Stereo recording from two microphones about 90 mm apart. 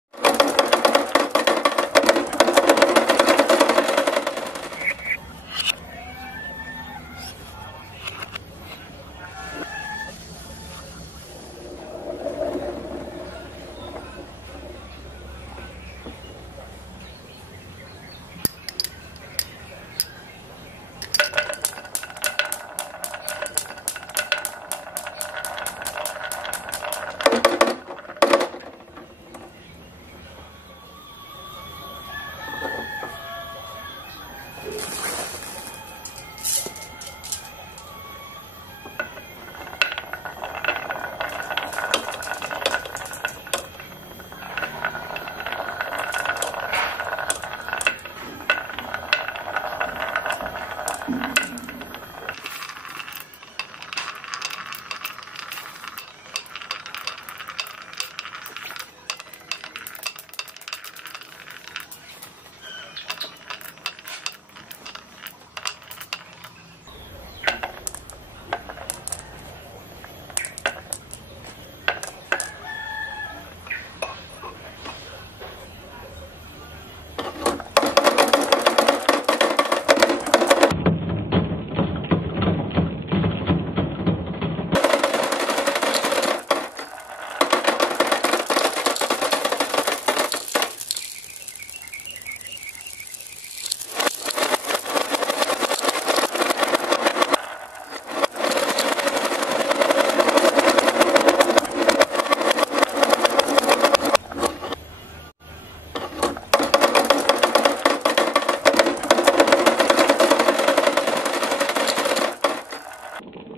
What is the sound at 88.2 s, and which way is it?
Typewriter, 10° left (ahead or behind).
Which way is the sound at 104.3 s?
10° right (ahead or behind).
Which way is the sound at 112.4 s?
15° left (ahead or behind).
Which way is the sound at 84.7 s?
Centre (ahead or behind).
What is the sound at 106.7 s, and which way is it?
Sewing machine, 15° left (ahead or behind).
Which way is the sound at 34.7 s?
25° right (ahead or behind).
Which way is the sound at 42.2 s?
15° right (ahead or behind).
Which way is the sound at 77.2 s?
10° left (ahead or behind).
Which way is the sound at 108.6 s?
5° left (ahead or behind).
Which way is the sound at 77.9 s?
15° left (ahead or behind).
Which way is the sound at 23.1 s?
20° right (ahead or behind).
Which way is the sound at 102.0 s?
10° right (ahead or behind).